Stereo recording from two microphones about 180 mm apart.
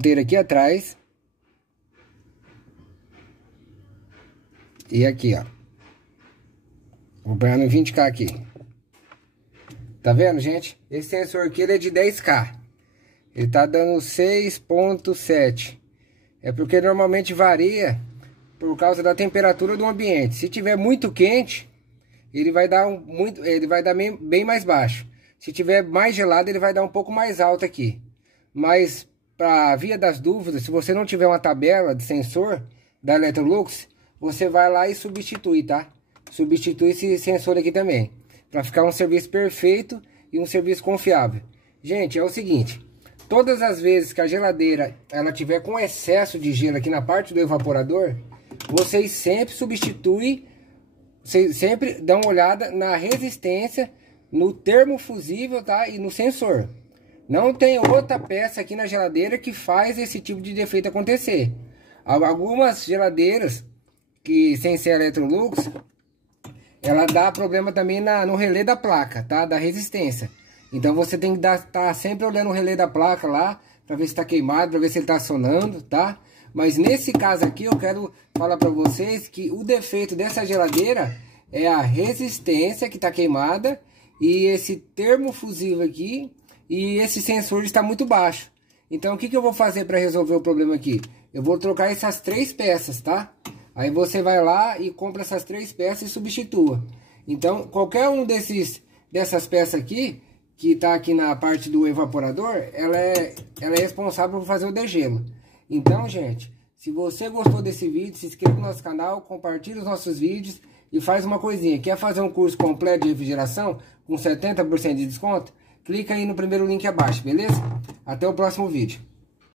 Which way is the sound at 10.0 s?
55° right (ahead or behind).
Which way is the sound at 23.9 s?
60° right (ahead or behind).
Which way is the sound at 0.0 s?
50° right (ahead or behind).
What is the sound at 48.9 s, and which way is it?
Speech, 50° right (ahead or behind).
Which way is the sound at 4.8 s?
60° right (ahead or behind).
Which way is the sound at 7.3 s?
55° right (ahead or behind).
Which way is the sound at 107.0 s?
35° right (ahead or behind).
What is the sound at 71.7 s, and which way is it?
Speech, 50° right (ahead or behind).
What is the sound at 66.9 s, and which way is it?
Speech, 50° right (ahead or behind).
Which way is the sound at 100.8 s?
45° right (ahead or behind).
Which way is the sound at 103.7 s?
40° right (ahead or behind).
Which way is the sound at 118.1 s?
45° right (ahead or behind).